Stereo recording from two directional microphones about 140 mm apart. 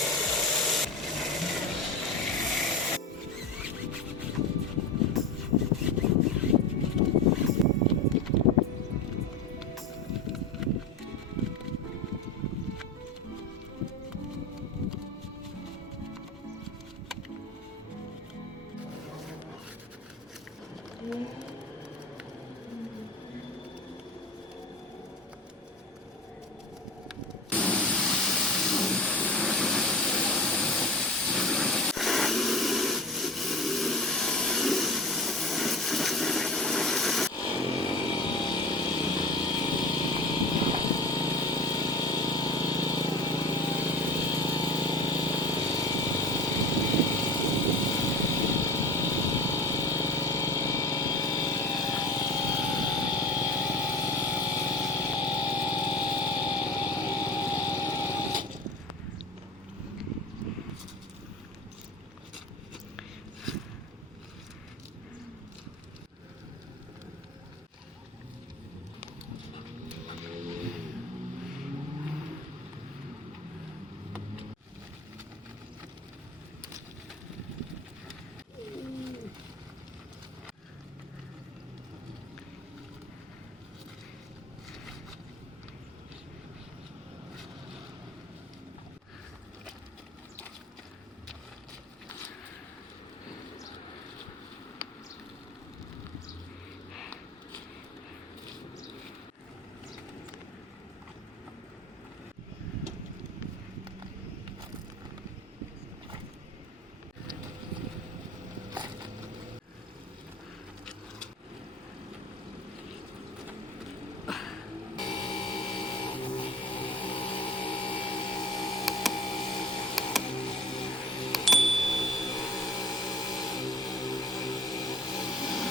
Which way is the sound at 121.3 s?
Centre (ahead or behind).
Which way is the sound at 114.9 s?
35° left (ahead or behind).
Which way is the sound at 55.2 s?
30° left (ahead or behind).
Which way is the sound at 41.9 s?
25° left (ahead or behind).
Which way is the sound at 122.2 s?
30° left (ahead or behind).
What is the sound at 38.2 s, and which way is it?
Vehicle, 30° left (ahead or behind).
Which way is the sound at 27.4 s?
10° left (ahead or behind).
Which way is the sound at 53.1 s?
30° left (ahead or behind).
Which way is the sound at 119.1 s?
30° left (ahead or behind).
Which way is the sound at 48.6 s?
20° left (ahead or behind).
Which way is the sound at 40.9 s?
30° left (ahead or behind).